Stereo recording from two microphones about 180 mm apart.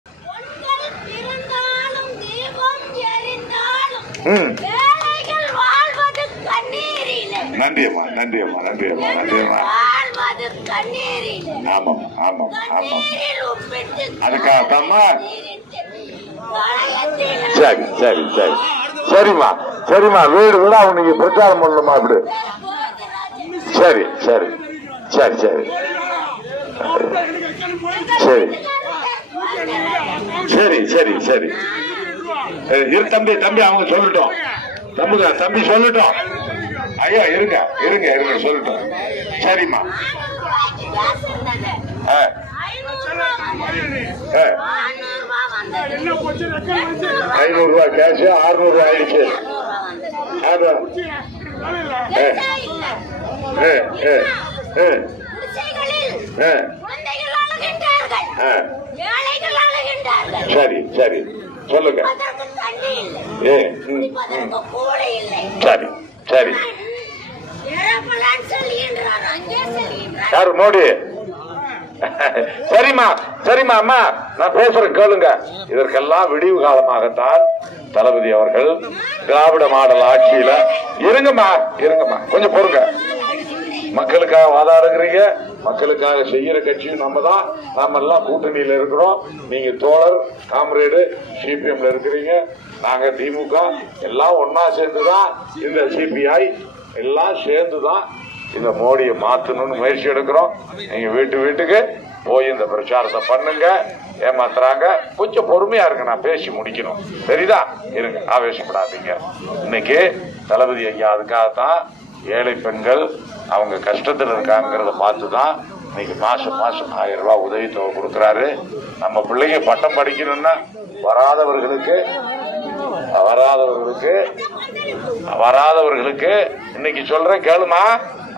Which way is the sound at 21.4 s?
20° right (ahead or behind).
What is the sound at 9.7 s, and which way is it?
Speech, centre (ahead or behind).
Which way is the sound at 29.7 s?
Centre (ahead or behind).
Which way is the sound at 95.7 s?
45° right (ahead or behind).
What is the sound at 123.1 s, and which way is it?
A man's voice, 30° right (ahead or behind).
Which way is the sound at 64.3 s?
35° left (ahead or behind).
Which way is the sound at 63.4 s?
40° right (ahead or behind).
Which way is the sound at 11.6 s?
50° right (ahead or behind).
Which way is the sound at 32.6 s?
50° right (ahead or behind).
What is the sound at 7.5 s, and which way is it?
A man's voice, 50° right (ahead or behind).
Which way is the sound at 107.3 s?
5° right (ahead or behind).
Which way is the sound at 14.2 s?
50° right (ahead or behind).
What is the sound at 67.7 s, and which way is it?
Speech, 50° left (ahead or behind).